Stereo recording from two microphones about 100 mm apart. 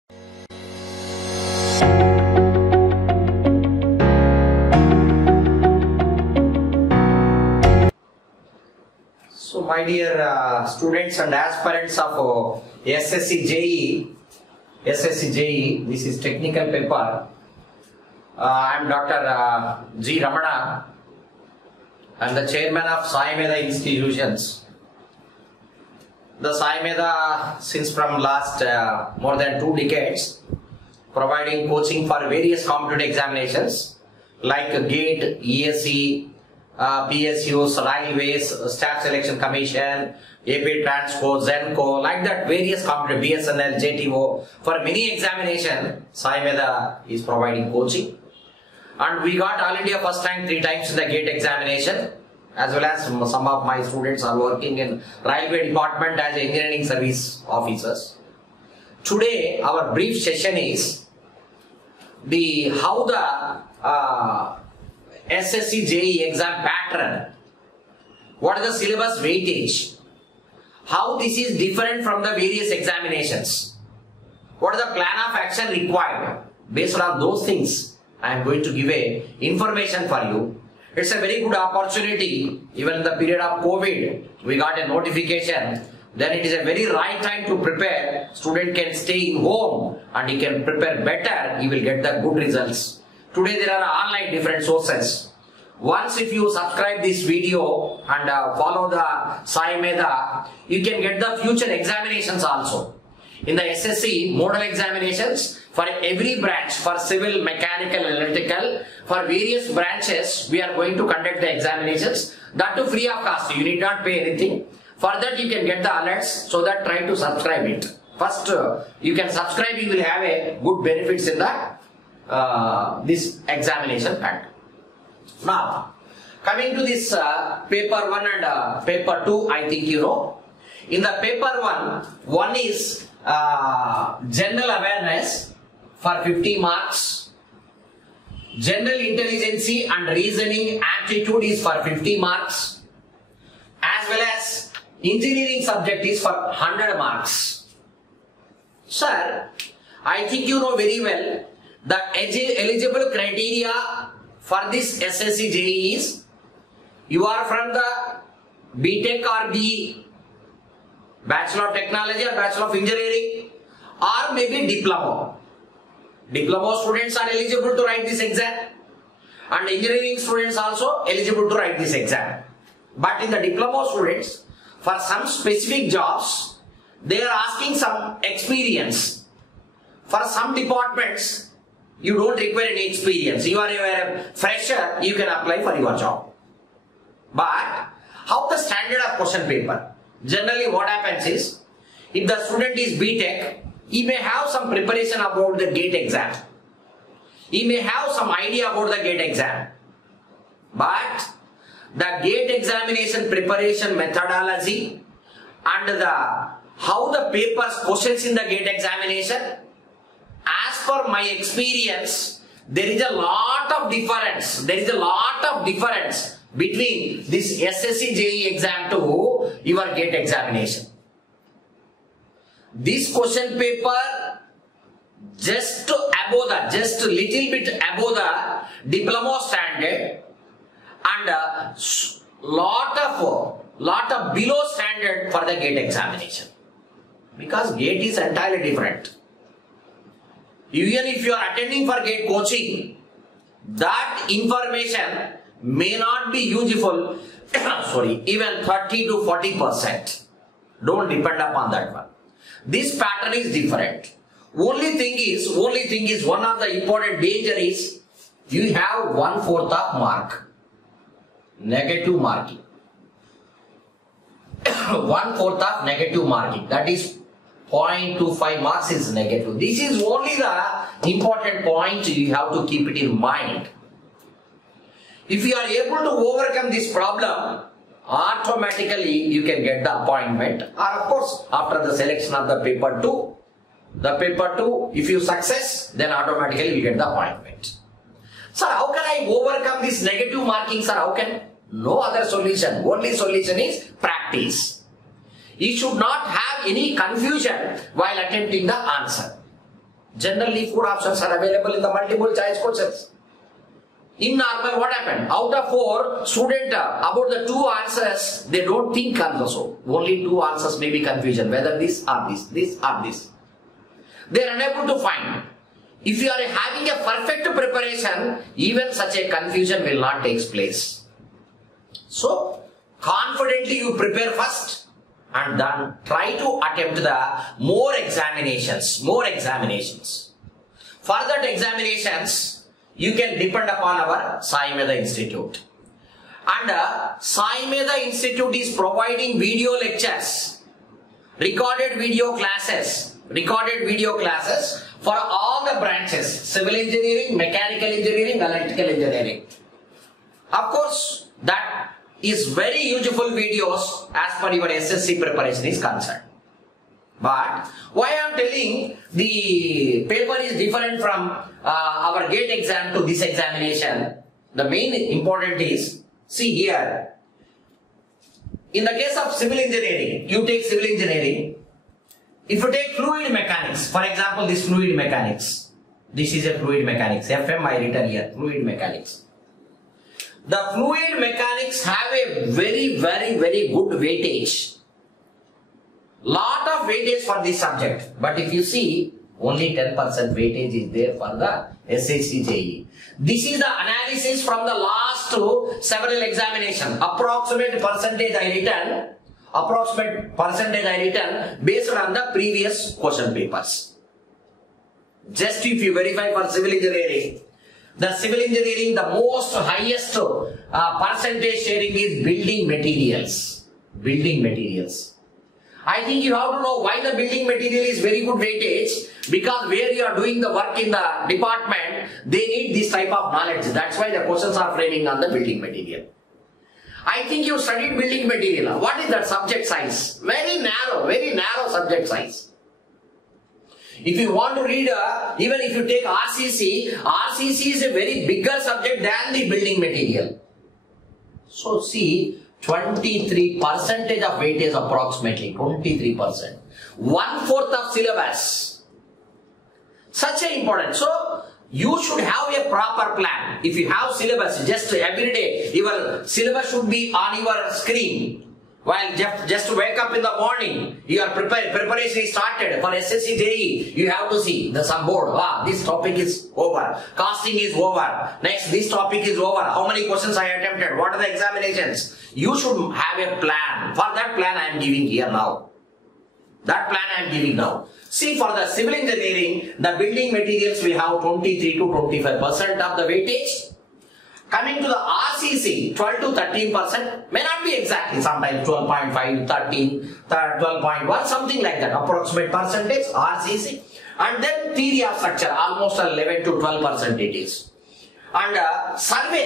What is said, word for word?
So my dear uh, students and aspirants of uh, S S C J E E, S S C J E E, this is technical paper. Uh, I am Doctor Uh, G. Ramana. I am the chairman of Sai Medha Institutions. The Sai Medha, since from last uh, more than two decades, providing coaching for various competitive examinations like GATE, E S E, uh, P S Us, Railways, Staff Selection Commission, A P Transport, Zenco, like that various competitive, B S N L, J T O. For many examinations, Sai Medha is providing coaching. And we got All India first time three times in the GATE examination, as well as some of my students are working in Railway Department as engineering service officers. Today, our brief session is the how the uh, S S C J E E exam pattern, what is the syllabus weightage, how this is different from the various examinations, what is the plan of action required. Based on those things, I am going to give a information for you. It's a very good opportunity. Even in the period of COVID, we got a notification. Then it is a very right time to prepare. Student can stay in home and he can prepare better. He will get the good results. Today there are online different sources. Once if you subscribe this video and uh, follow the Sai Medha, you can get the future examinations also. In the S S C model examinations, for every branch, for civil, mechanical, electrical, for various branches, we are going to conduct the examinations. That too free of cost. You need not pay anything. For that, you can get the alerts, so that try to subscribe it. First, uh, you can subscribe, you will have a good benefits in the uh, this examination pattern. Now, coming to this uh, paper one and uh, paper two, I think you know. In the paper one, one is uh, general awareness for fifty marks. General intelligence and reasoning aptitude is for fifty marks. As well as engineering subject is for one hundred marks. Sir, I think you know very well the eligible criteria for this S S C J E E is you are from the B Tech or B E, Bachelor of Technology or Bachelor of Engineering, or maybe Diploma. Diploma students are eligible to write this exam, and engineering students also eligible to write this exam. But in the diploma students, for some specific jobs, they are asking some experience. For some departments, you don't require any experience. You are a fresher, you can apply for your job. But how the standard of question paper? Generally what happens is, if the student is B Tech, he may have some preparation about the GATE exam. He may have some idea about the GATE exam. But the GATE examination preparation methodology and the how the papers questions in the GATE examination, as per my experience, there is a lot of difference. There is a lot of difference between this S S C J E E exam to your GATE examination. This question paper just above the, just a little bit above the diploma standard, and a lot of, lot of below standard for the GATE examination. Because GATE is entirely different. Even if you are attending for GATE coaching, that information may not be useful, sorry, even thirty to forty percent. Don't depend upon that one. This pattern is different. Only thing is, only thing is one of the important danger is you have one fourth of mark. Negative marking. one fourth of negative marking, that is zero point two five marks is negative. This is only the important point, you have to keep it in mind. If you are able to overcome this problem, automatically you can get the appointment, or of course after the selection of the paper two, the paper two, if you success, then automatically you get the appointment. Sir, how can I overcome this negative marking, sir? How can? No other solution. Only solution is practice. You should not have any confusion while attempting the answer. Generally, four options are available in the multiple choice questions. In normal, what happened? Out of four, student uh, about the two answers, they don't think also. Only two answers may be confusion, whether this or this, this or this. They are unable to find. If you are having a perfect preparation, even such a confusion will not take place. So, confidently you prepare first and then try to attempt the more examinations, more examinations. For that examinations, you can depend upon our Sai Medha Institute. And uh, Sai Medha Institute is providing video lectures, recorded video classes, recorded video classes for all the branches, civil engineering, mechanical engineering, electrical engineering. Of course, that is very useful videos as per your S S C preparation is concerned. But why I am telling the paper is different from uh, our GATE exam to this examination, the main important is, see here, in the case of civil engineering, you take civil engineering, if you take fluid mechanics, for example this fluid mechanics, this is a fluid mechanics, F M I written here, fluid mechanics. The fluid mechanics have a very very very good weightage. Lot of weightage for this subject, but if you see, only ten percent weightage is there for the S H C J E E. This is the analysis from the last several examinations. Approximate percentage I written, approximate percentage I written based on the previous question papers. Just if you verify for civil engineering, the civil engineering, the most highest uh, percentage sharing is building materials. Building materials. I think you have to know why the building material is very good weightage, because where you are doing the work in the department, they need this type of knowledge. That's why the questions are framing on the building material. I think you studied building material. What is that subject size? Very narrow, very narrow subject size. If you want to read, a, even if you take R C C, R C C is a very bigger subject than the building material. So see, twenty-three percentage of weightage approximately, twenty-three percent. One fourth of syllabus. Such a important. So, you should have a proper plan. If you have syllabus, just every day, your syllabus should be on your screen. While just, just wake up in the morning, your prepare, preparation is started for S S C J E E, you have to see the some board. Ah, this topic is over. Costing is over. Next, this topic is over. How many questions I attempted? What are the examinations? You should have a plan. For that plan I am giving here now. That plan I am giving now. See, for the civil engineering, the building materials will have twenty-three to twenty-five percent of the weightage. Coming to the R C C, twelve to thirteen percent, may not be exactly, sometimes twelve point five, thirteen, twelve point one, something like that, approximate percentage, R C C. And then theory of structure, almost eleven to twelve percent it is. And uh, survey,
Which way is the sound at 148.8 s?
5° left (ahead or behind).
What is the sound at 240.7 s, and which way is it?
A man's voice, 5° left (ahead or behind).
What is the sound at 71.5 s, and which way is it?
Speech, 10° left (ahead or behind).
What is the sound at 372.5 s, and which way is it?
A man's voice, 5° left (ahead or behind).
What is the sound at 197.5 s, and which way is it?
A woman's voice, 5° left (ahead or behind).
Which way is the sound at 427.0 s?
10° left (ahead or behind).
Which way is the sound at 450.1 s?
10° left (ahead or behind).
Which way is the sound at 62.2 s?
5° left (ahead or behind).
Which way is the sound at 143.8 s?
5° left (ahead or behind).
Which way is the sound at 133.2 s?
10° left (ahead or behind).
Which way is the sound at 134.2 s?
10° left (ahead or behind).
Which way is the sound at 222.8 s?
5° left (ahead or behind).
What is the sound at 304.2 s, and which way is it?
A woman's voice, 10° left (ahead or behind).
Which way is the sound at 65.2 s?
5° left (ahead or behind).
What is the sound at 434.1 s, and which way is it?
A man's voice, 5° left (ahead or behind).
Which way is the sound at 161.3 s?
5° left (ahead or behind).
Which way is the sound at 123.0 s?
5° left (ahead or behind).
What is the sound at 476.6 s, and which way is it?
Dog, 5° left (ahead or behind).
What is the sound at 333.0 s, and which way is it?
A man's voice, 5° left (ahead or behind).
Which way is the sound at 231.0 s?
5° left (ahead or behind).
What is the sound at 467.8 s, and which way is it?
A man's voice, 5° left (ahead or behind).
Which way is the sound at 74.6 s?
5° left (ahead or behind).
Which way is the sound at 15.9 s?
5° left (ahead or behind).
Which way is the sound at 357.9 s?
10° left (ahead or behind).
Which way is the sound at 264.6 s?
5° left (ahead or behind).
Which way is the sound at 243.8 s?
5° left (ahead or behind).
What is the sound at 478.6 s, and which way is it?
A woman's voice, 15° left (ahead or behind).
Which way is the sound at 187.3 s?
5° left (ahead or behind).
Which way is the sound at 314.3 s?
10° left (ahead or behind).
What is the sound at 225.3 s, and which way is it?
A man's voice, 5° left (ahead or behind).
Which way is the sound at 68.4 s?
5° left (ahead or behind).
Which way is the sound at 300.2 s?
5° left (ahead or behind).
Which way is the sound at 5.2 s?
Centre (ahead or behind).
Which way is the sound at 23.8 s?
10° left (ahead or behind).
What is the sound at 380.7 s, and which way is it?
Speech, 10° left (ahead or behind).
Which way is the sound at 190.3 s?
10° left (ahead or behind).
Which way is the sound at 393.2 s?
10° left (ahead or behind).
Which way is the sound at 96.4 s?
15° left (ahead or behind).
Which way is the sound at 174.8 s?
10° left (ahead or behind).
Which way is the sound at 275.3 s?
5° left (ahead or behind).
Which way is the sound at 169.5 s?
5° left (ahead or behind).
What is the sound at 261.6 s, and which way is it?
Speech, 5° left (ahead or behind).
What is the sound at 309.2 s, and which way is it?
A man's voice, 5° left (ahead or behind).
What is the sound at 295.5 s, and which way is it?
A woman's voice, 5° left (ahead or behind).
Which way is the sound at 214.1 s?
5° left (ahead or behind).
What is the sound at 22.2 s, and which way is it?
A man's voice, 5° left (ahead or behind).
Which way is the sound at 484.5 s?
5° left (ahead or behind).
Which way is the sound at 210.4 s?
5° left (ahead or behind).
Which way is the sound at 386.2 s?
15° left (ahead or behind).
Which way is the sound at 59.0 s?
5° left (ahead or behind).